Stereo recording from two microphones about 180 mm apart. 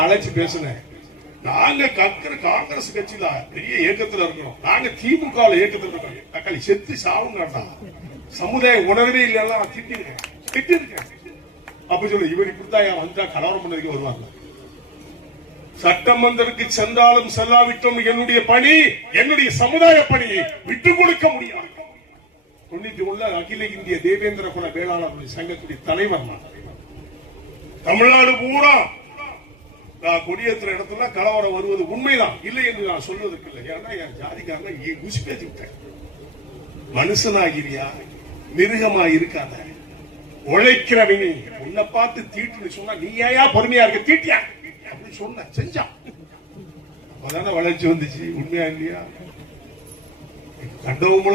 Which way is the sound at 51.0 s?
75° right (ahead or behind).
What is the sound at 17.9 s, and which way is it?
A man's voice, 65° right (ahead or behind).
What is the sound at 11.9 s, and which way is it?
A man's voice, 65° right (ahead or behind).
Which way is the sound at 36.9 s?
70° right (ahead or behind).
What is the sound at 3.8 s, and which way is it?
A man's voice, 65° right (ahead or behind).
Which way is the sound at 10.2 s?
Centre (ahead or behind).